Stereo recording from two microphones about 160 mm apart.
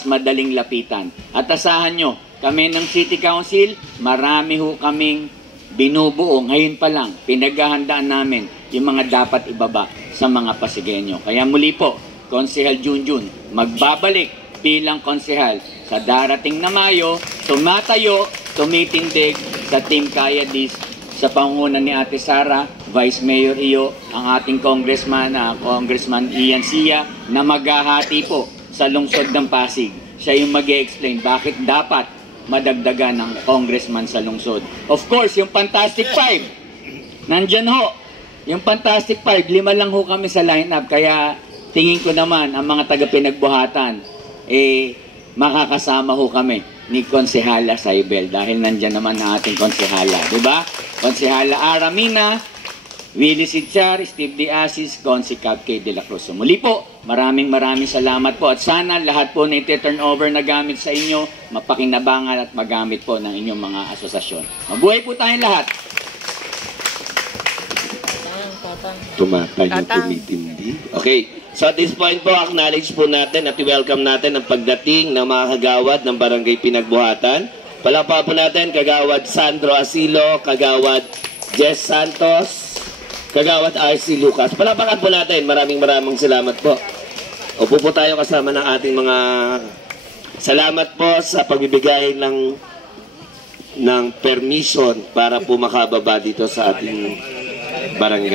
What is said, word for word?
madaling lapitan. At asahan nyo, kami ng City Council, marami ho kaming binubuo. Ngayon pa lang, pinaghahandaan namin yung mga dapat ibaba sa mga Pasigueño. Kaya muli po, Konsehal Junjun, magbabalik bilang konsehal sa darating na Mayo, tumatayo, tumitindig sa Team Kayadis sa pangunan ni Ate Sara, Vice Mayor Iyo, ang ating Congressman, uh, Congressman Ian Sia, na maghahati po sa lungsod ng Pasig. Siya yung mag-e-explain bakit dapat madagdagan ng congressman sa lungsod. Of course, yung Fantastic Five, nandyan ho. Yung Fantastic Five, lima lang ho kami sa lineup, kaya tingin ko naman ang mga taga-pinagbuhatan, eh, makakasama ho kami ni Konsehala Saibel dahil nandyan naman ang ating konsehala, di ba? Konsehala Aramina, Willie Sitchar, Steve D. Asis, Consi K. De La Cruz. So, muli po, maraming maraming salamat po at sana lahat po na iti-turnover na gamit sa inyo, mapakinabangan at magamit po ng inyong mga asosasyon. Mabuhay po tayong lahat. Tumatay yung tumitindi. Okay. So at this point po, acknowledge po natin at welcome natin ang pagdating ng mga kagawad ng Barangay Pinagbuhatan. Palakpakan po natin, Kagawad Sandro Asilo, Kagawad Jess Santos, Kagawad R C Lucas. Palakpakan po natin, maraming maraming salamat po. Upo po tayo kasama ng ating mga salamat po sa pagbibigay ng, ng permission para po makababa dito sa ating barangay.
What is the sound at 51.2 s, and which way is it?
Speech, 50° right (ahead or behind).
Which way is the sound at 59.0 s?
50° right (ahead or behind).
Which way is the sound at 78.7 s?
45° right (ahead or behind).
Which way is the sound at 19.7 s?
50° right (ahead or behind).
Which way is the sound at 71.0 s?
45° right (ahead or behind).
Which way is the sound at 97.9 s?
40° right (ahead or behind).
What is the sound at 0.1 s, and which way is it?
A man's voice, 50° right (ahead or behind).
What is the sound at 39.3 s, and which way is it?
Speech, 50° right (ahead or behind).